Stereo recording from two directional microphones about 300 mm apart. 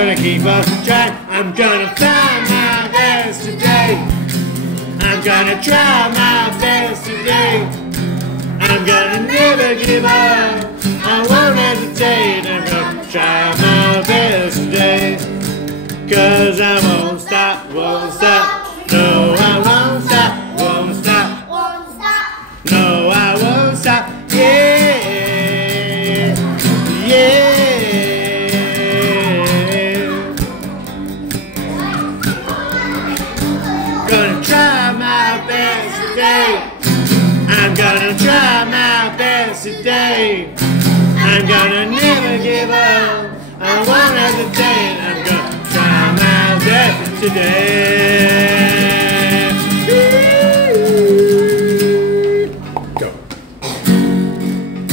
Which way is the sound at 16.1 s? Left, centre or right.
Right.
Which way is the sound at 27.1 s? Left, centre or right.
Right.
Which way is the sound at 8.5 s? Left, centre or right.
Right.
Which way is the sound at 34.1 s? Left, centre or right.
Right.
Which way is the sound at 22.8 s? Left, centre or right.
Right.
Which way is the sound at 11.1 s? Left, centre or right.
Right.